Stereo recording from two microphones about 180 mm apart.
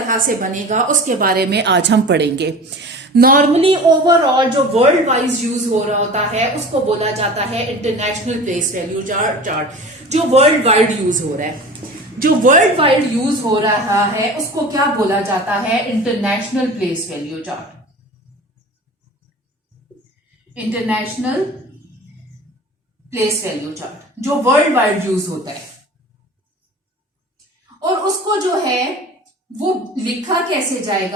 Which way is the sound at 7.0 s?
35° right (ahead or behind).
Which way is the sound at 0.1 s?
45° right (ahead or behind).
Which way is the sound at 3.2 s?
50° right (ahead or behind).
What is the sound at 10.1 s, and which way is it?
A woman's voice, 35° right (ahead or behind).